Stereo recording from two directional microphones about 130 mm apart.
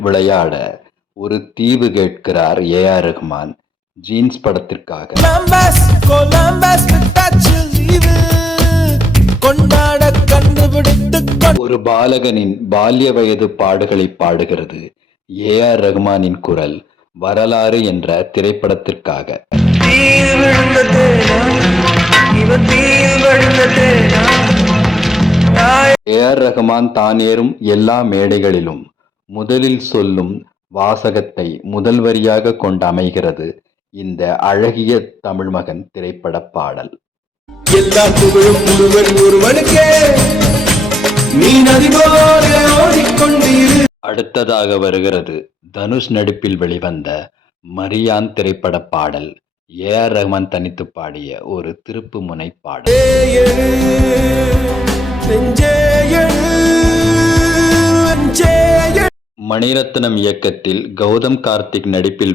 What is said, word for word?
விளையாட ஒரு தீவு கேட்கிறார் ஏ ஆர் ரஹ்மான் ஜீன்ஸ் படத்திற்காக. ஒரு பாலகனின் பால்ய வயது பாடுகளை பாடுகிறது ஏ ஆர் ரஹ்மானின் குரல் வரலாறு என்ற திரைப்படத்திற்காக. ஏ ஆர் ரஹ்மான் தான் ஏறும் எல்லா மேடைகளிலும் முதலில் சொல்லும் வாசகத்தை முதல் வரியாக கொண்டு அமைகிறது இந்த அழகிய தமிழ் மகன் திரைப்பட பாடல். எல்லா புகழும் ஒருவன் ஒருவனுக்கே, நீ நதி போல ஓடிக்கொண்டீர். அடுத்ததாக வருகிறது தனுஷ் நடிப்பில் வெளிவந்த மரியான் திரைப்பட பாடல். ஏ ஆர் ரஹ்மான் தனித்து பாடிய ஒரு திருப்பு முனை பாடல். மணிரத்னம் இயக்கத்தில் கௌதம் கார்த்திக் நடிப்பில்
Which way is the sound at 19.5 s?
5° right (ahead or behind).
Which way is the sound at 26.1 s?
35° left (ahead or behind).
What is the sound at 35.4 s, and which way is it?
Speech, 10° left (ahead or behind).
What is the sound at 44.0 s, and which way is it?
Speech, 35° left (ahead or behind).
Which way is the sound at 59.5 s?
30° left (ahead or behind).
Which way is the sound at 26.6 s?
30° left (ahead or behind).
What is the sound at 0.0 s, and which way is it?
Speech, 40° left (ahead or behind).